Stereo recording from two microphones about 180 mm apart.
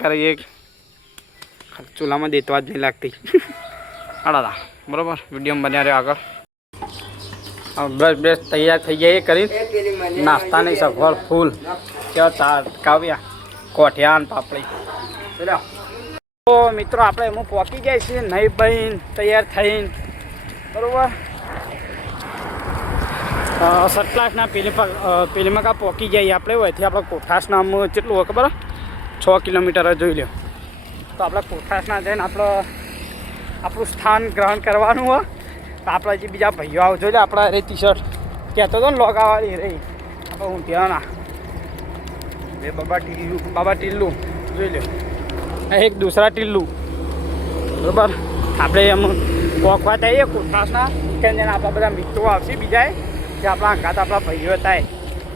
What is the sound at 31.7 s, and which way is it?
Speech, centre (ahead or behind).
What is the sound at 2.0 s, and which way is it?
Speech, 5° right (ahead or behind).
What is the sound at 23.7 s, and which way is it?
Speech, 30° left (ahead or behind).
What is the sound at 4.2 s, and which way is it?
Speech, 5° left (ahead or behind).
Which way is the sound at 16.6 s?
15° right (ahead or behind).